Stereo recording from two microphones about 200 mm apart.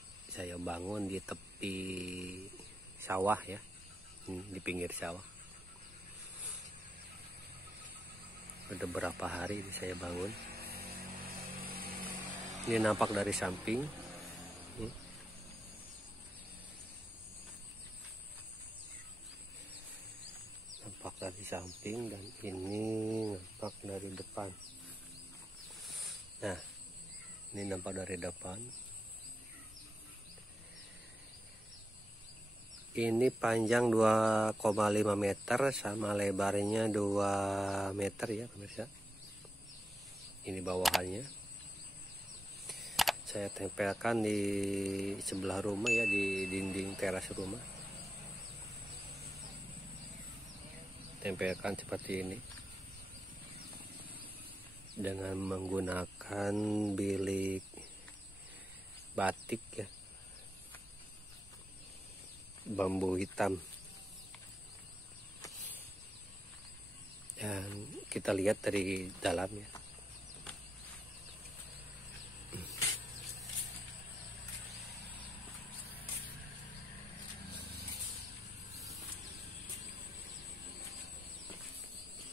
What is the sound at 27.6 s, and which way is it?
Speech, 5° right (ahead or behind).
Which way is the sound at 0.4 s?
5° right (ahead or behind).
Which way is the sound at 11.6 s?
50° right (ahead or behind).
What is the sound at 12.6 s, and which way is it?
Speech, centre (ahead or behind).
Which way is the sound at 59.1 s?
5° right (ahead or behind).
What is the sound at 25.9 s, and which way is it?
Snake, centre (ahead or behind).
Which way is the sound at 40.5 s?
Centre (ahead or behind).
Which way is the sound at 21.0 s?
10° right (ahead or behind).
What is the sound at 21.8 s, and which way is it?
Speech, 10° right (ahead or behind).